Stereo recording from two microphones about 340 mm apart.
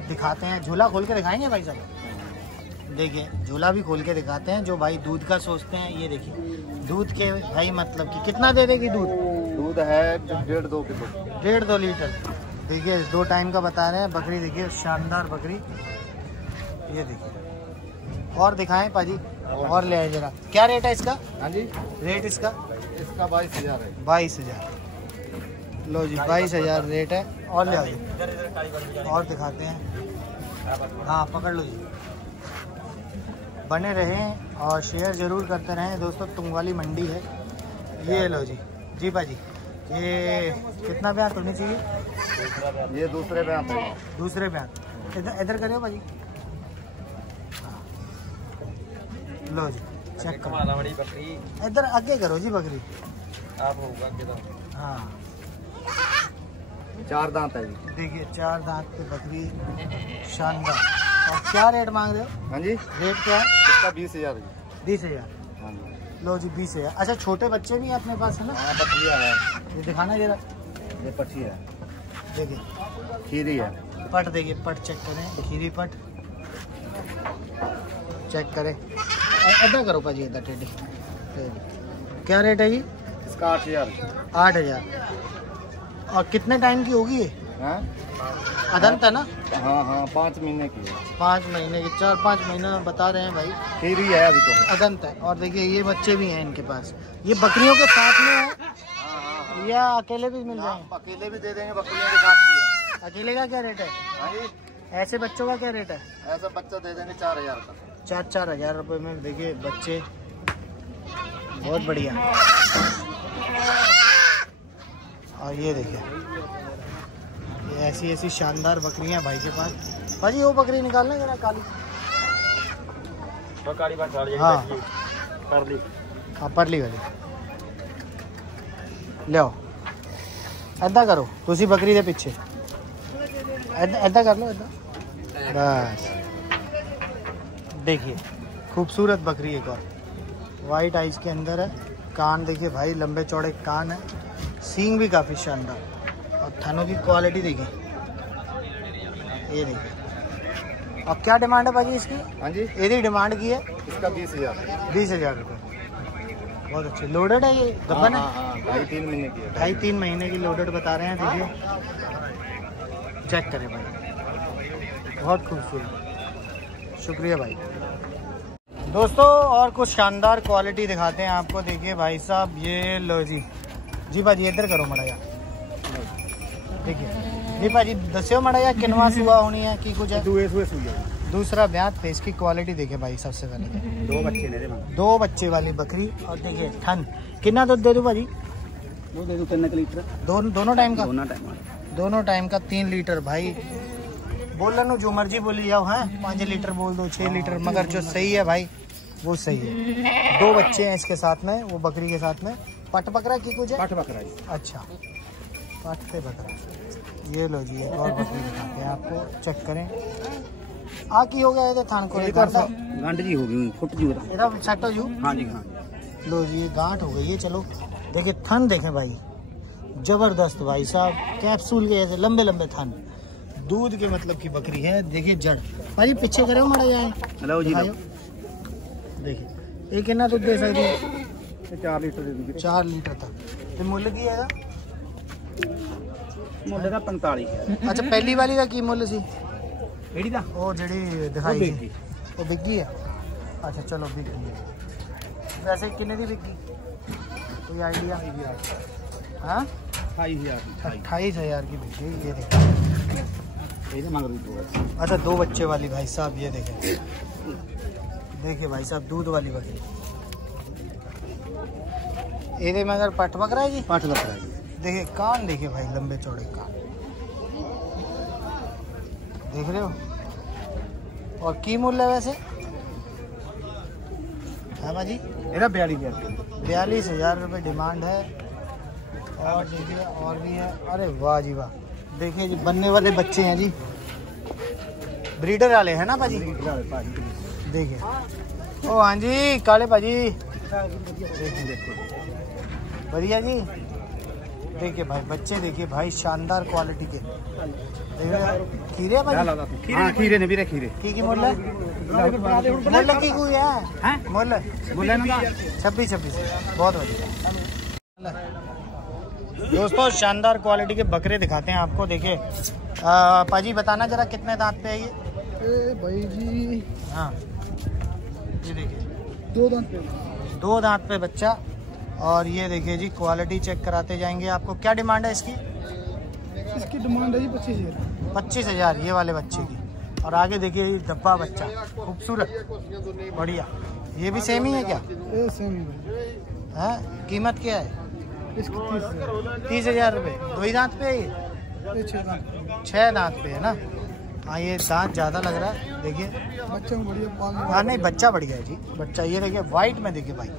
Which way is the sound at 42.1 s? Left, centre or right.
Right.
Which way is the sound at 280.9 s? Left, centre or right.
Centre.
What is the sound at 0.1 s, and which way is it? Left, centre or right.
Speech, centre.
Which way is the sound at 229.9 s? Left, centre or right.
Centre.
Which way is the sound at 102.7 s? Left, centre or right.
Centre.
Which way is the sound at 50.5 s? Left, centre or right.
Right.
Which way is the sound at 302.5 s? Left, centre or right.
Left.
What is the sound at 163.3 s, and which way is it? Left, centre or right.
Speech, centre.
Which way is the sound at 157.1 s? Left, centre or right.
Centre.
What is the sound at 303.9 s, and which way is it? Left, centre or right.
Speech, centre.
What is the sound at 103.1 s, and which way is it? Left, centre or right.
Speech, centre.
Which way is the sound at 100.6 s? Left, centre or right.
Centre.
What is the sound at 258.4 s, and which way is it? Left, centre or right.
Speech, centre.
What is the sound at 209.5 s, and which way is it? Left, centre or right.
Speech, centre.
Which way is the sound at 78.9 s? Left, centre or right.
Left.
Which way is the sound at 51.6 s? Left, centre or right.
Centre.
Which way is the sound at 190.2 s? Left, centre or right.
Centre.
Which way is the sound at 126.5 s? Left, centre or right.
Centre.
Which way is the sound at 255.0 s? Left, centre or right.
Centre.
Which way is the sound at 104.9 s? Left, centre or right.
Centre.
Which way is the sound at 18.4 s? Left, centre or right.
Centre.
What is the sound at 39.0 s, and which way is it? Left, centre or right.
Speech, centre.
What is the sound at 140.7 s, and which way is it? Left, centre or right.
Speech, centre.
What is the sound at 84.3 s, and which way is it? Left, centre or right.
Speech, centre.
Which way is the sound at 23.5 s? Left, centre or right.
Centre.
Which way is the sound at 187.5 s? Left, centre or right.
Centre.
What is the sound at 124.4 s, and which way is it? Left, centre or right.
A man's voice, centre.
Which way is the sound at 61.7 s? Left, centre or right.
Centre.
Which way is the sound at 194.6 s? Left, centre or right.
Centre.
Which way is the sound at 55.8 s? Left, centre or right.
Centre.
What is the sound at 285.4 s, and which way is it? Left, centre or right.
Speech, centre.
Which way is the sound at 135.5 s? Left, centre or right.
Centre.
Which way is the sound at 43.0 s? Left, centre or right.
Centre.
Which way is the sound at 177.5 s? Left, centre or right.
Centre.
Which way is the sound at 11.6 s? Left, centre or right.
Centre.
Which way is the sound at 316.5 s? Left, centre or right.
Centre.